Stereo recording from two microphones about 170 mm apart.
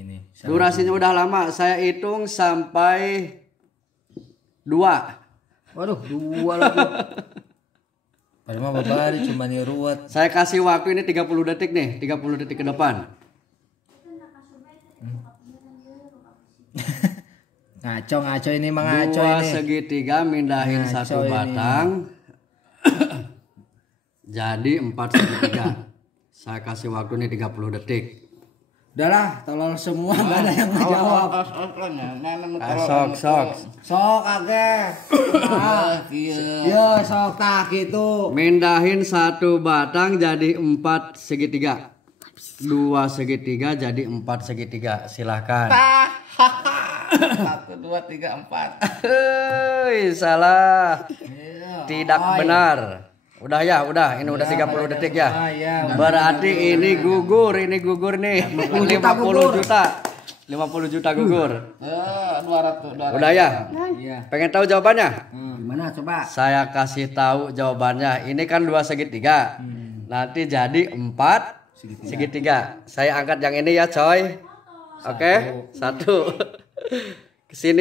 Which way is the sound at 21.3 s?
Centre (ahead or behind).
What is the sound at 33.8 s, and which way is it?
Speech, 40° left (ahead or behind).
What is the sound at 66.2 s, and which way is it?
Speech, centre (ahead or behind).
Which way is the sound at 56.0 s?
Centre (ahead or behind).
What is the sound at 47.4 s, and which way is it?
A man's voice, 45° right (ahead or behind).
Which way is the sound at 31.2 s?
30° right (ahead or behind).